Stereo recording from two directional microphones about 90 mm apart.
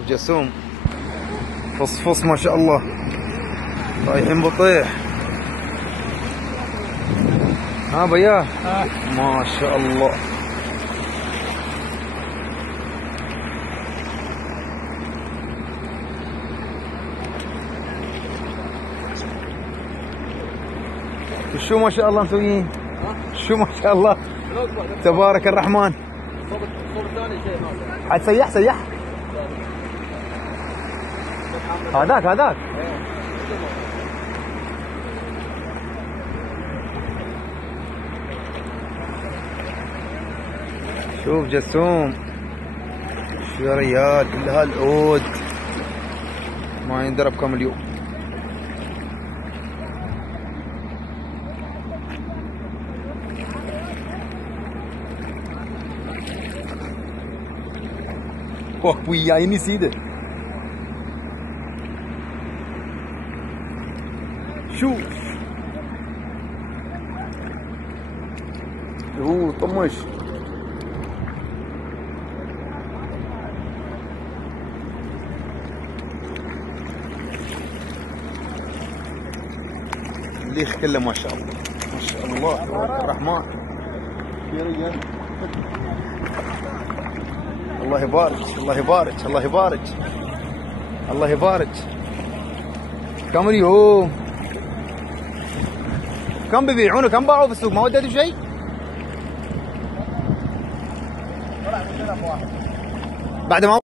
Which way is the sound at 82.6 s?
35° left (ahead or behind).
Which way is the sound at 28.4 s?
Centre (ahead or behind).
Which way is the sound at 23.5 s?
25° right (ahead or behind).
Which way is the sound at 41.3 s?
10° left (ahead or behind).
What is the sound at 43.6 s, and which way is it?
Speech, centre (ahead or behind).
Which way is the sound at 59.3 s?
40° left (ahead or behind).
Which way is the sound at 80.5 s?
25° left (ahead or behind).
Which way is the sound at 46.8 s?
20° left (ahead or behind).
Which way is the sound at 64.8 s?
25° left (ahead or behind).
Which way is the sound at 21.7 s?
10° left (ahead or behind).